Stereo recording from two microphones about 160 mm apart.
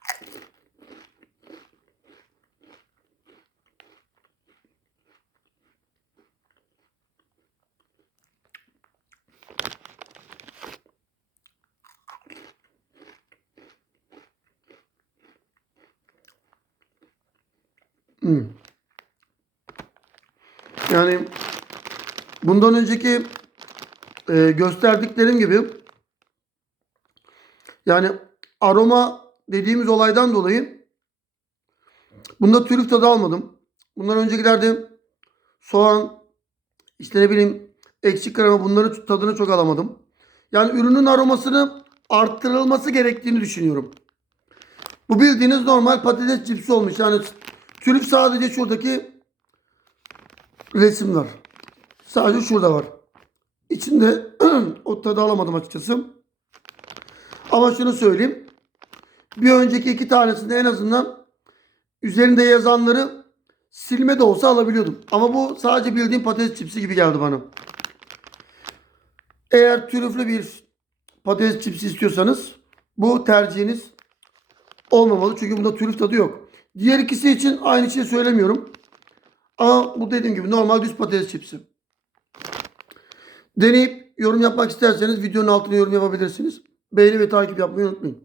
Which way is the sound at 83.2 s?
20° left (ahead or behind).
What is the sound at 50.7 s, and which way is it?
A man's voice, 20° left (ahead or behind).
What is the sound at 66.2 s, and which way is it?
Speech, 25° left (ahead or behind).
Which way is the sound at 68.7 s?
15° right (ahead or behind).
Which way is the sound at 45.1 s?
20° left (ahead or behind).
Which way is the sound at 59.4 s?
20° left (ahead or behind).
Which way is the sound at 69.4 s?
20° left (ahead or behind).